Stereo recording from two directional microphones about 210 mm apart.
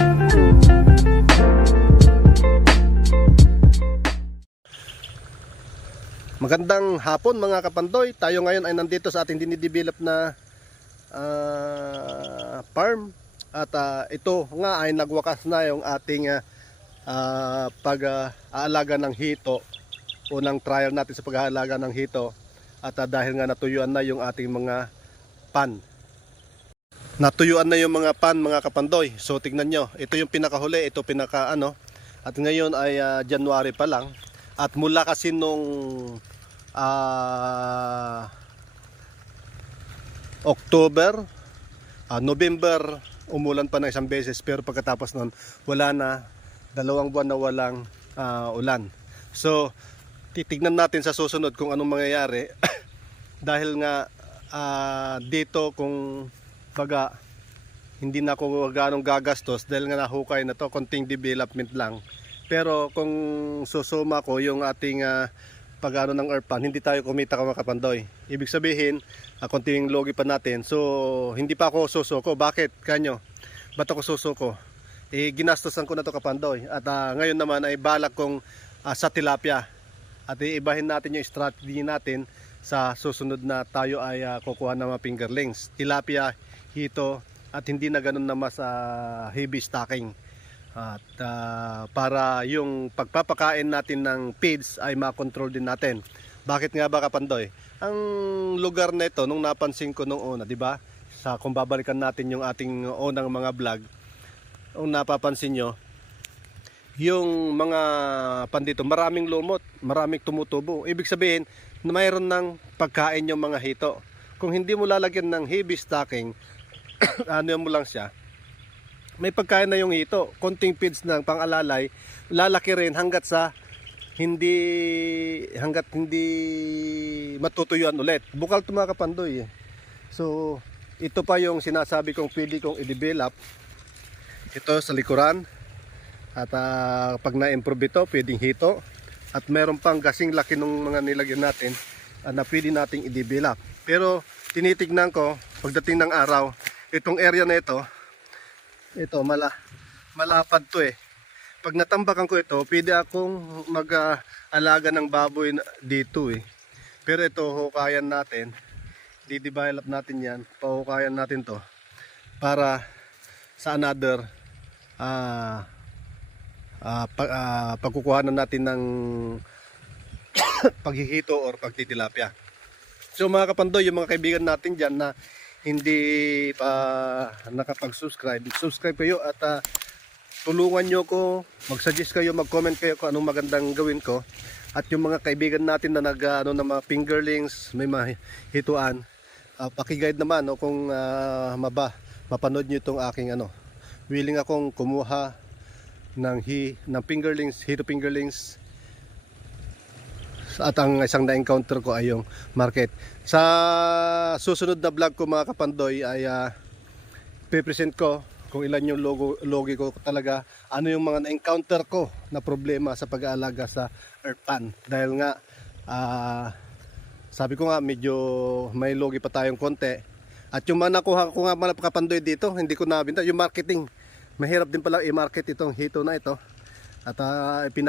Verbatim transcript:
Magandang hapon mga kapandoy. Tayo ngayon ay nandito sa ating dinidevelop na uh, farm. At uh, ito nga ay nagwakas na yung ating uh, uh, pag-aalaga uh, ng hito. Unang trial natin sa pag-aalaga ng hito. At uh, dahil nga natuyuan na yung ating mga pan. Natuyuan na yung mga pan mga kapandoy. So tignan nyo, ito yung pinakahuli, ito pinaka ano. At ngayon ay uh, January pa lang. At mula kasi nung uh, October, uh, November, umulan pa ng isang beses. Pero pagkatapos nun, wala na, dalawang buwan na walang uh, ulan. So, titignan natin sa susunod kung anong mangyayari. Dahil nga uh, dito kung baga, hindi na ako ganong gagastos dahil nga nahukay na to, konting development lang. Pero kung susuma ko yung ating uh, pag-ano ng earth pan, hindi tayo kumita ka mga kapandoy. Ibig sabihin, uh, konting logi pa natin. So, hindi pa ako susuko. Bakit kanyo? Ba't ako susuko? Eh, ginastosan ko na to kapandoy. At uh, ngayon naman ay balak kong uh, sa tilapia. At iibahin natin yung strategy natin sa susunod na tayo ay uh, kukuha ng mga fingerlings. Tilapia, hito, at hindi na ganun na mas uh, heavy stocking. At uh, para yung pagpapakain natin ng feeds ay makontrol din natin. Bakit nga ba kapandoy? Ang lugar na ito nung napansin ko nung una, di ba? Sa kung babalikan natin yung ating unang mga vlog, kung napapansin nyo, yung mga pan dito, maraming lumot, maraming tumutubo. Ibig sabihin, mayroon ng pagkain yung mga hito. Kung hindi mo lalagyan ng heavy stocking, ano mo lang siya, may pagkain na yung hito, konting feeds ng pang-alalay, lalaki rin hanggat sa hindi hanggat hindi matutuyuan ulit. Bukal ito mga kapandoy eh. So ito pa yung sinasabi kong pwede kong i-develop. Ito sa likuran. At uh, pag na-improve ito, pwedeng hito. At meron pang kasing laki ng mga nilagyan natin uh, na pwede nating i-develop. Pero tinitignan ko, pagdating ng araw, itong area na ito, ito mala malapad to eh. Pag natambakan ko ito, pwede akong mag-alaga ng baboy dito eh. Pero ito hukayan natin, di-develop natin yan, pahukayan natin to para sa another uh, uh, pag, uh, pagkukuhanan natin ng paghihito or pagtitilapia. So mga kapandoy, yung mga kaibigan natin dyan na hindi pa nakapag-subscribe, subscribe kayo at uh, tulungan nyo ko, mag-suggest kayo, mag-comment kayo kung anong magandang gawin ko. At yung mga kaibigan natin na nag ano, na mga fingerlings, may mga hituan, uh, paki-guide naman no, kung uh, maba, mapanood nyo itong aking ano. Willing akong kumuha ng, hi, ng fingerlings, hito fingerlings. At ang isang na-encounter ko ay yung market. Sa susunod na vlog ko mga kapandoy ay uh, pipresent ko kung ilan yung logo, logi ko talaga, ano yung mga na-encounter ko na problema sa pag-aalaga sa earth pan. Dahil nga uh, sabi ko nga medyo may logi pa tayong konti. At yung mga nakuha ko nga mga kapandoy dito, hindi ko nabinta. Yung marketing, mahirap din pala i-market itong hito na ito. At uh,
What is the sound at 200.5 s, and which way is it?
Speech, 5° right (ahead or behind).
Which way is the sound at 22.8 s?
5° left (ahead or behind).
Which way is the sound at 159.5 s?
Centre (ahead or behind).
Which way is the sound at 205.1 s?
Centre (ahead or behind).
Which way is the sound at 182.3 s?
15° left (ahead or behind).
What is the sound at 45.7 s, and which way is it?
Speech, 10° left (ahead or behind).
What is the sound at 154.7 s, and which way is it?
Speech, 35° right (ahead or behind).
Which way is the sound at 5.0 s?
25° right (ahead or behind).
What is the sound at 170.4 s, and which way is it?
Mantra, 5° left (ahead or behind).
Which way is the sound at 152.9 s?
10° left (ahead or behind).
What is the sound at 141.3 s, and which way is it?
Speech, 20° right (ahead or behind).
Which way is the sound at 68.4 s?
5° left (ahead or behind).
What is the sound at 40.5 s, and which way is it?
Speech, centre (ahead or behind).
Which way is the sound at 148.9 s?
20° left (ahead or behind).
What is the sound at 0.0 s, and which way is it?
Music, centre (ahead or behind).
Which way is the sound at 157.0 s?
Centre (ahead or behind).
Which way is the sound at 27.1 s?
Centre (ahead or behind).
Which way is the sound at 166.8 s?
Centre (ahead or behind).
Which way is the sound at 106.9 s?
5° left (ahead or behind).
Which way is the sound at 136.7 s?
5° right (ahead or behind).